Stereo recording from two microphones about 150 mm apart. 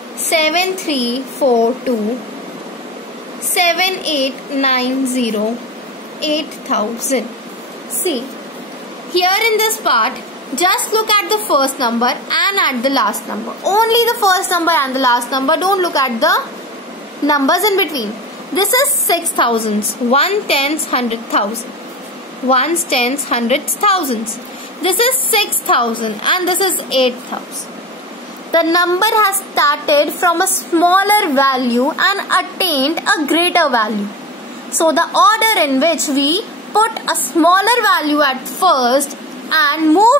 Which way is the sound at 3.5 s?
50° left (ahead or behind).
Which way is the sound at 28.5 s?
25° left (ahead or behind).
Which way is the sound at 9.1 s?
35° left (ahead or behind).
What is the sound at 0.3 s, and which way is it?
Speech, 50° left (ahead or behind).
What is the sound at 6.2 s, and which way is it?
Speech, 50° left (ahead or behind).